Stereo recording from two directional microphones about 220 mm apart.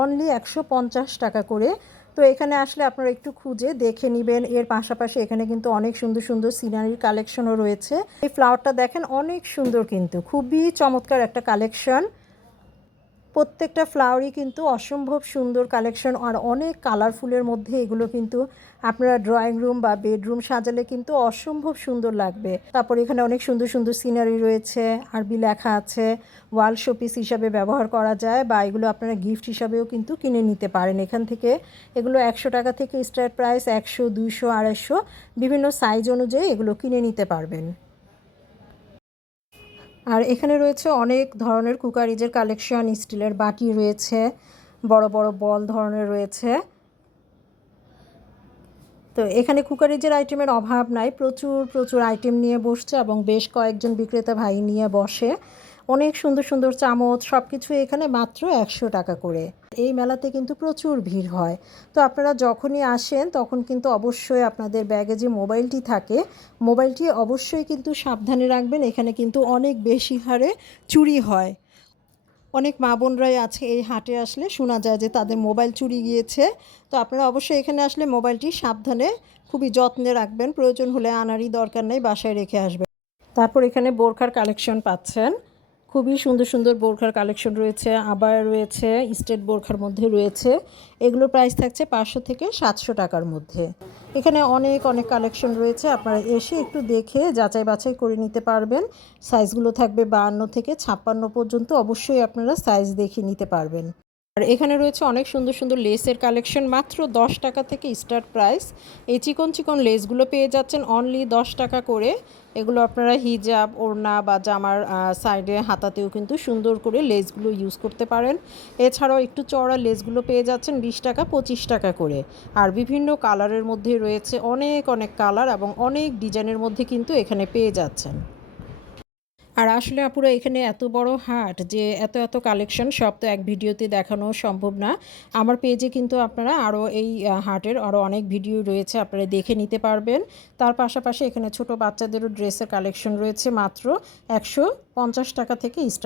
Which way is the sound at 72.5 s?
35° left (ahead or behind).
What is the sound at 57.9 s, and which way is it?
A woman's voice, 30° left (ahead or behind).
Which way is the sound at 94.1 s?
30° left (ahead or behind).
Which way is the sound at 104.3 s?
35° left (ahead or behind).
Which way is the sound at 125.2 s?
30° left (ahead or behind).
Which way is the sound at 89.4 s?
40° left (ahead or behind).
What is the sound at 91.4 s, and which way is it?
A woman's voice, 35° left (ahead or behind).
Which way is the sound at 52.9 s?
30° left (ahead or behind).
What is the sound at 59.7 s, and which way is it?
A woman's voice, 25° left (ahead or behind).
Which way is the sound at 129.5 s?
40° left (ahead or behind).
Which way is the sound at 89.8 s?
25° left (ahead or behind).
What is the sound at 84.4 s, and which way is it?
A woman's voice, 45° left (ahead or behind).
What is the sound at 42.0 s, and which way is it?
A woman's voice, 10° left (ahead or behind).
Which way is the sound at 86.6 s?
40° left (ahead or behind).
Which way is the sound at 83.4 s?
20° left (ahead or behind).